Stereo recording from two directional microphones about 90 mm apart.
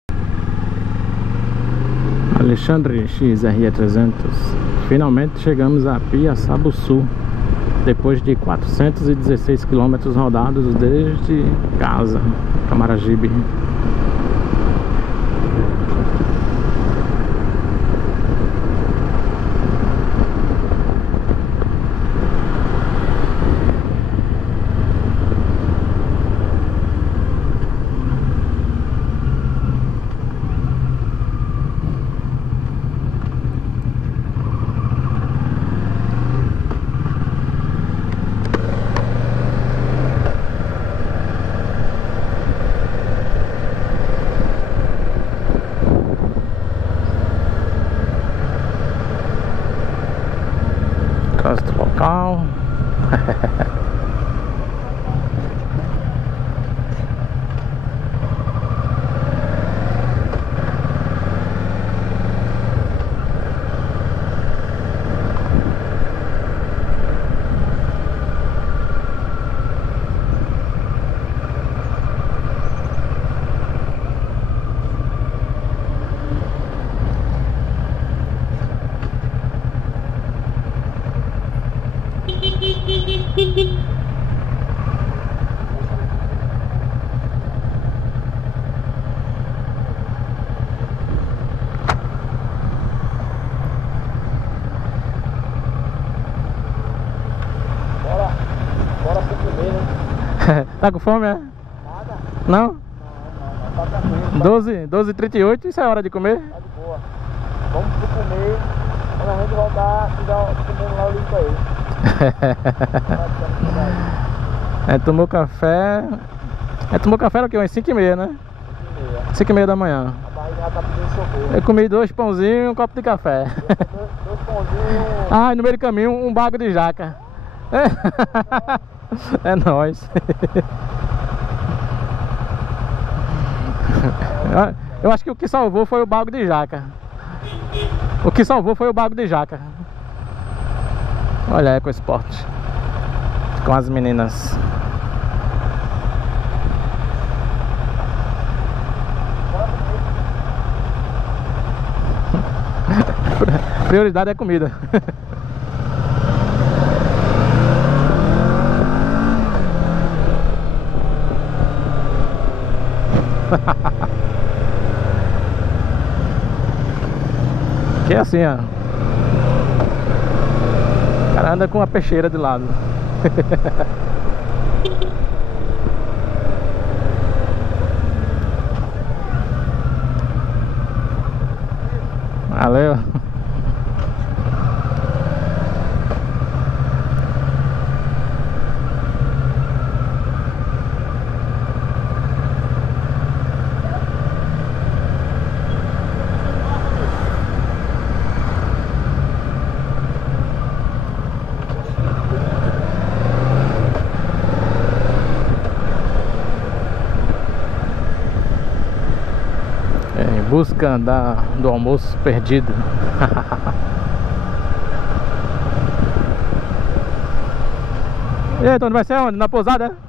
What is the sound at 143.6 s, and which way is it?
Speech, 5° right (ahead or behind).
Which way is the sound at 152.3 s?
10° right (ahead or behind).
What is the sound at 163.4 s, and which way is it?
Speech, 5° right (ahead or behind).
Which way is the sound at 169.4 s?
10° right (ahead or behind).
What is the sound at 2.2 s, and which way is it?
Speech, 10° right (ahead or behind).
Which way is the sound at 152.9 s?
5° right (ahead or behind).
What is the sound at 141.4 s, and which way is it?
Speech, 5° right (ahead or behind).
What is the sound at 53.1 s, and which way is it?
Vehicle, 10° right (ahead or behind).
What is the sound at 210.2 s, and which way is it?
Speech, 10° right (ahead or behind).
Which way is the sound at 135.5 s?
5° right (ahead or behind).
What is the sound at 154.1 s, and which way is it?
Speech, 10° right (ahead or behind).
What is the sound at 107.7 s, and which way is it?
Vehicle, 5° right (ahead or behind).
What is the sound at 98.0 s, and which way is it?
Vehicle, 5° right (ahead or behind).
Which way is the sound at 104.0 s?
5° right (ahead or behind).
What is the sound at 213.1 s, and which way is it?
Vehicle, 10° right (ahead or behind).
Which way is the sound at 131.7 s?
10° right (ahead or behind).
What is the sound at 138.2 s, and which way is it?
Speech, 5° right (ahead or behind).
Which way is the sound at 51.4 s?
5° right (ahead or behind).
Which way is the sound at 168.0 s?
5° right (ahead or behind).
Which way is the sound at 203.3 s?
10° right (ahead or behind).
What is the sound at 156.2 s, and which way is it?
Vehicle, 10° right (ahead or behind).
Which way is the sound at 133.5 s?
5° right (ahead or behind).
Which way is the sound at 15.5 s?
10° right (ahead or behind).